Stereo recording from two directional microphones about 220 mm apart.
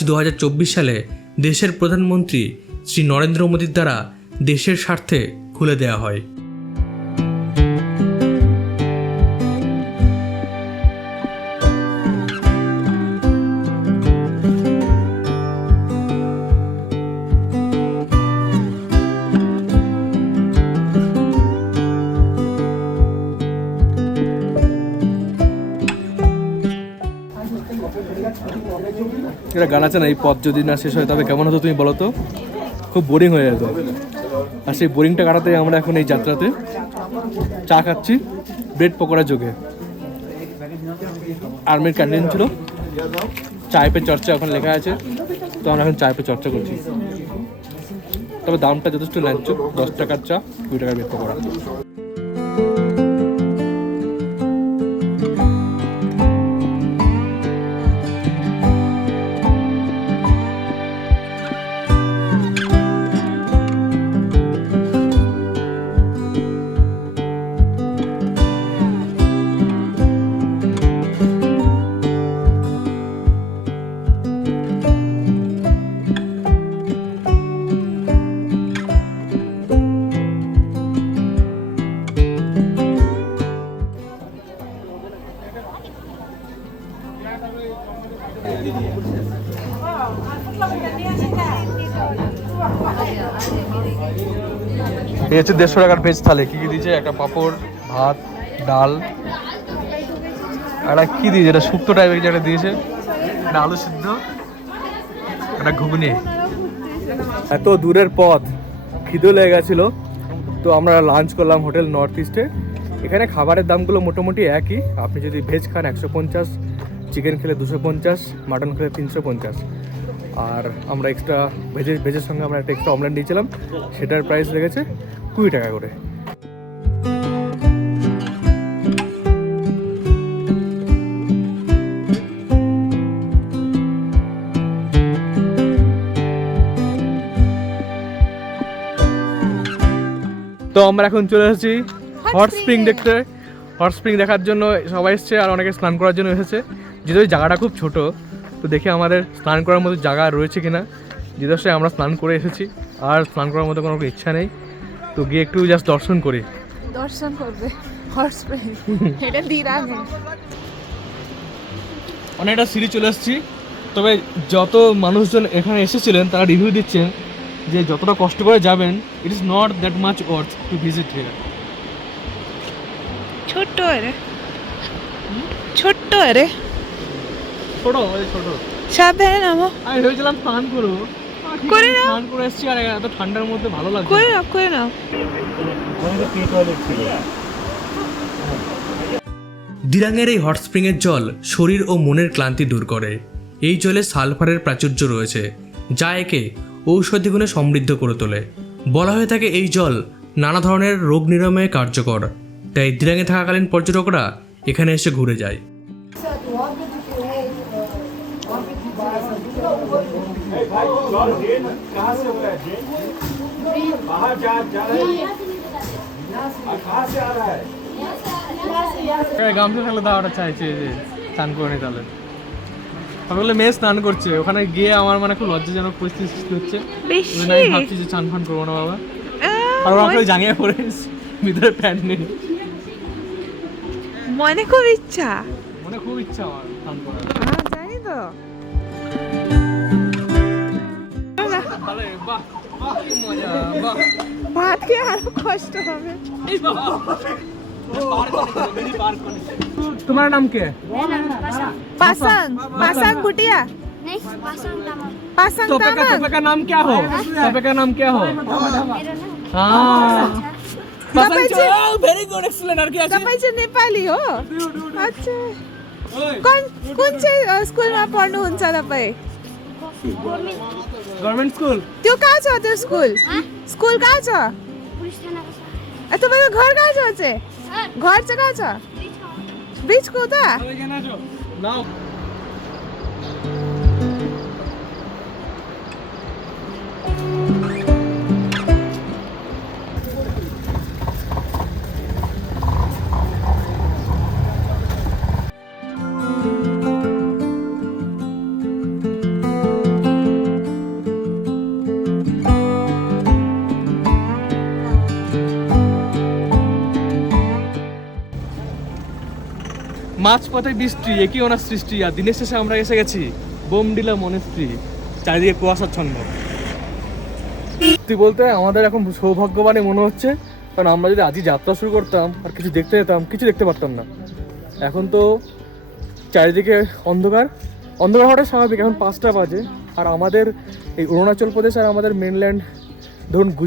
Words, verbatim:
দু হাজার চব্বিশ সালে দেশের প্রধানমন্ত্রী শ্রী নরেন্দ্র মোদীর দ্বারা দেশের স্বার্থে খুলে দেওয়া হয়। এটা গান আছে না, এই পথ যদি না শেষ হয় তবে কেমন হতো তুমি বলো তো? খুব বোরিং হয়ে যেত। আর সেই বোরিংটা কাটাতে আমরা এখন এই যাত্রাতে চা খাচ্ছি ব্রেড পকোড়া যোগে। আর্মির ক্যান্টিন ছিল, চায় পে চর্চা ওখানে লেখা আছে, তো আমরা এখন চায় পে চর্চা করছি। তবে দামটা যথেষ্ট ন্যায্য, দশ টাকার চা কুড়ি টাকার ব্রেড পকোড়া। এই হচ্ছে দেড়শো টাকার ভেজ থালি। কি কি দিয়েছে? একটা পাঁপড়, ভাত, ডাল, একটা কি দিয়েছে, এটা শুক্তো টাইপের কিছু একটা দিয়েছে, একটা আলু সিদ্ধ, একটা ঘুগনি। এত দূরের পথ, খিদে লেগে গেছিলো, তো আমরা লাঞ্চ করলাম হোটেল নর্থ ইস্টে। এখানে খাবারের দামগুলো মোটামুটি একই। আপনি যদি ভেজ খান একশো পঞ্চাশ, চিকেন খেলে দুশো পঞ্চাশ, মাটন খেলে তিনশো পঞ্চাশ। আর আমরা এক্সট্রা ভেজের ভেজের সঙ্গে আমরা একটা এক্সট্রা অমলেট দিয়েছিলাম, সেটার প্রাইস লেগেছে কুড়ি টাকা করে। তো আমরা এখন চলে এসেছি হট স্প্রিং দেখতে। হট স্প্রিং দেখার জন্য সবাই এসছে, আর অনেকে স্নান করার জন্য এসেছে। যেহেতু জায়গাটা খুব ছোট, তো দেখি আমাদের স্নান করার মতো জায়গা রয়েছে কিনা। যেহেতু আমরা স্নান করে এসেছি, আর স্নান করার মতো কোনো ইচ্ছা নেই, তো গিয়ে একটু জাস্ট দর্শন করি। দর্শন করবে হট স্প্রিং, এটা দিরাম। অনেকটা সিঁড়ি চলে এসেছি, তবে যত মানুষজন এখানে এসেছিলেন তারা রিভিউ দিচ্ছেন যে যতটা কষ্ট করে যাবেন, it is not that much worth to visit here. ছোট্ট আরে ছোট্ট আরে ছোট ওই ছোট সাবধানে নামো। আমি ভেবেছিলাম স্নান করব, করে নাও। স্নান করে এসেছি আর এত ঠান্ডার মধ্যে ভালো লাগছে। করে নাও করে নাও। দিরাঙের এই হট স্প্রিংয়ের জল শরীর ও মনের ক্লান্তি দূর করে। এই জলে সালফারের প্রাচুর্য রয়েছে যা একে ঔষধি গুণে সমৃদ্ধ করে তোলে। বলা হয়ে থাকে এই জল নানা ধরনের রোগ নিরাময়ে কার্যকর, তাই দিরাঙে থাকাকালীন পর্যটকরা এখানে এসে ঘুরে যায়। গামছা ফেলে দাওয়াটা চাইছে যে স্নান করে নি, তাহলে বলে মেয়ে স্নান করছে। ওখানে গিয়ে আমার মানে খুব লজ্জাজনক পরিস্থিতি সৃষ্টি হচ্ছে। আমি ভাবছি যে চান ফান করবো না বাবা, আর আমাকে জাঙ্গিয়া পরে ভিতরে প্যান্ট নেই। মনে খুব ইচ্ছা মনে খুব ইচ্ছা আমার স্নান করার, জানি তো। ভাত খেয়ে আরো কষ্ট হবে। तुम्हारा नाम क्या है? पासांग पासांग भुटिया नहीं, पासांग तामांग। पासांग तामांग। तोपे का नाम क्या हो? तोपे का नाम क्या हो? हाँ पासांग। Very good excellent. और क्या है? तपाईँ चाहिँ नेपाली हो? अच्छा कुन कुन चाहिँ स्कुलमा पढ्नुहुन्छ तपाईँ? Government school. त्यो कहाँ छ त्यो स्कुल? स्कुल कहाँ छ? तपाईँको घर कहाँ छ चाहिँ? घर चाहिँ कहाँ छ? ब्रिजको उता? মাঝপথে বৃষ্টি, একই অনার সৃষ্টি। আর দিনের শেষে আমরা এসে গেছি বোমডিলা মনেস্ট্রি। চারিদিকে কুয়াশাচ্ছন্ন। তুই বলতে আমাদের এখন সৌভাগ্যবানই মনে হচ্ছে, কারণ আমরা যদি আজই যাত্রা শুরু করতাম আর কিছু দেখতে যেতাম, কিছু দেখতে পারতাম না। এখন তো চারিদিকে অন্ধকার। অন্ধকার হওয়াটা স্বাভাবিক, এখন পাঁচটা বাজে। আর আমাদের এই অরুণাচল প্রদেশ আর আমাদের মেনল্যান্ড ধরুন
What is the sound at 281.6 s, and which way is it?
Speech, 65° left (ahead or behind).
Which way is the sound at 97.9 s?
15° left (ahead or behind).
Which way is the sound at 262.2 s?
25° left (ahead or behind).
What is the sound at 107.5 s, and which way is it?
Speech, 45° right (ahead or behind).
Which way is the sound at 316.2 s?
Centre (ahead or behind).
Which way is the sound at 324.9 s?
20° right (ahead or behind).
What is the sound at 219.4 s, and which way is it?
Speech, 20° left (ahead or behind).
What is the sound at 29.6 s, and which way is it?
Speech, 40° left (ahead or behind).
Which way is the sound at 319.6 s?
50° right (ahead or behind).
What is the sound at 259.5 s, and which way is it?
Speech, 20° left (ahead or behind).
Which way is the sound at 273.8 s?
20° left (ahead or behind).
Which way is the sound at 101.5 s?
Centre (ahead or behind).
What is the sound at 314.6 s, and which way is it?
Speech, 5° left (ahead or behind).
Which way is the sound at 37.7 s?
30° left (ahead or behind).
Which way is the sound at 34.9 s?
35° left (ahead or behind).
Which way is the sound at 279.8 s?
20° left (ahead or behind).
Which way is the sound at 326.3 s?
55° right (ahead or behind).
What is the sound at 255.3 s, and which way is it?
Speech, 15° left (ahead or behind).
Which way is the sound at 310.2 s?
45° right (ahead or behind).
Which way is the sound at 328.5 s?
55° right (ahead or behind).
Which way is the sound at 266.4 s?
20° left (ahead or behind).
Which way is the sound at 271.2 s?
15° left (ahead or behind).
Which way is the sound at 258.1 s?
15° right (ahead or behind).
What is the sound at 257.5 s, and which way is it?
Speech, 15° left (ahead or behind).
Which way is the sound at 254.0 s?
Centre (ahead or behind).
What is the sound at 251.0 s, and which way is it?
A woman's voice, centre (ahead or behind).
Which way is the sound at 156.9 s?
15° right (ahead or behind).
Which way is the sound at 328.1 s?
35° right (ahead or behind).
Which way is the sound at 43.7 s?
35° left (ahead or behind).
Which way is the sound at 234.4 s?
10° right (ahead or behind).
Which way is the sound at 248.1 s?
20° left (ahead or behind).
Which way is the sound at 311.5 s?
Centre (ahead or behind).